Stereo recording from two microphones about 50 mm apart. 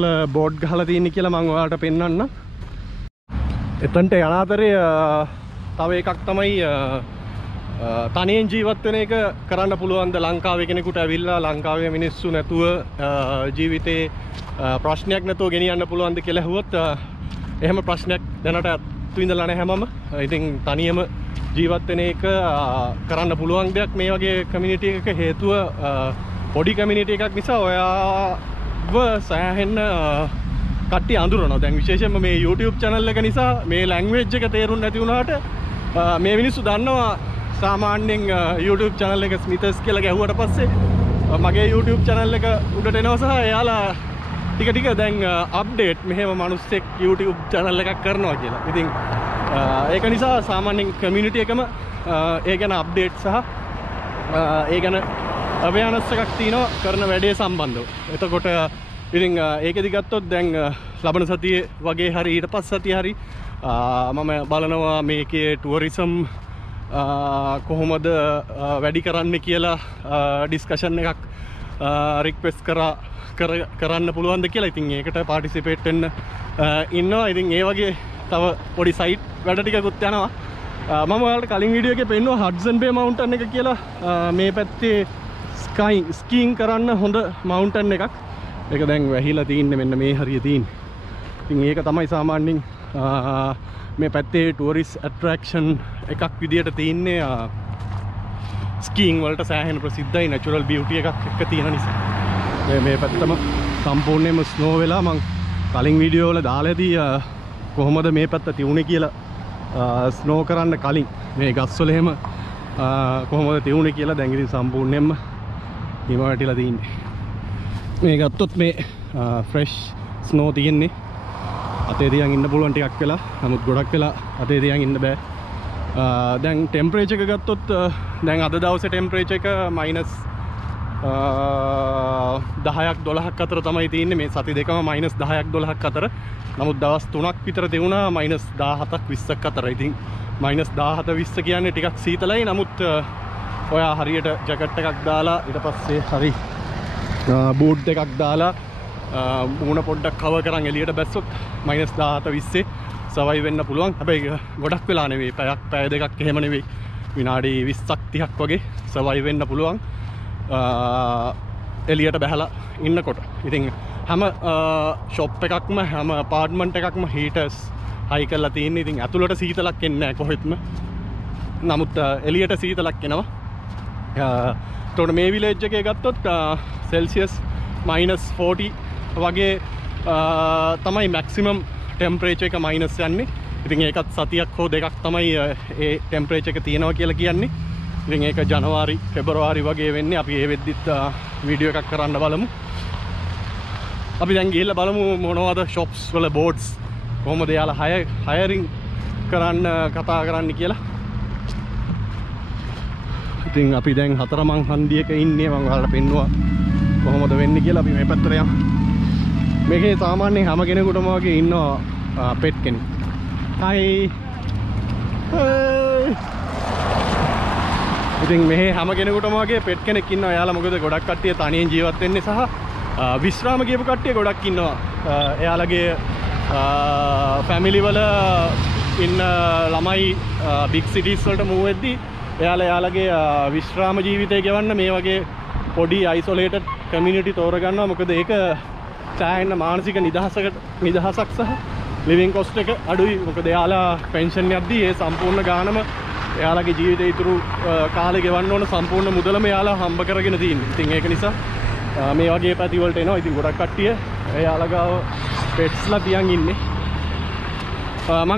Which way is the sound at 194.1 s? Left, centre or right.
Centre.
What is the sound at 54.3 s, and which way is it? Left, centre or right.
Speech, centre.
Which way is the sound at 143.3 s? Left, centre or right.
Left.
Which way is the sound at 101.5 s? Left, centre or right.
Left.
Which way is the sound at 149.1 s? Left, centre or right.
Centre.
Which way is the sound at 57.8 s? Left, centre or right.
Left.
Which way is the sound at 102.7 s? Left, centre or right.
Right.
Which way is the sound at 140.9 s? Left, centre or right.
Centre.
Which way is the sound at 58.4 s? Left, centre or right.
Centre.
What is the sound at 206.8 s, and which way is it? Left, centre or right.
Speech, centre.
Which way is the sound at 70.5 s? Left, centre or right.
Centre.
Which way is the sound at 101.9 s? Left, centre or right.
Left.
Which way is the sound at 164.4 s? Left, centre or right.
Centre.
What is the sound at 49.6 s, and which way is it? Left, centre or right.
Speech, centre.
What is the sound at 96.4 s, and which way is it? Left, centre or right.
Speech, centre.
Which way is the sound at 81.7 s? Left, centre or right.
Centre.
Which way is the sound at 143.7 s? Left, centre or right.
Centre.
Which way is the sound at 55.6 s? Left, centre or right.
Left.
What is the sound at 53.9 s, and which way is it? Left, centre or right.
Vehicle, left.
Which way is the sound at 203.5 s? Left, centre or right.
Left.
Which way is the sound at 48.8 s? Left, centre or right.
Left.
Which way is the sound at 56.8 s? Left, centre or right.
Left.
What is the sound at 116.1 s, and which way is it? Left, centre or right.
Speech, left.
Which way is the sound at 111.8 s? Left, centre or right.
Centre.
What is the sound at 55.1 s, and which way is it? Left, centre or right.
Vehicle, left.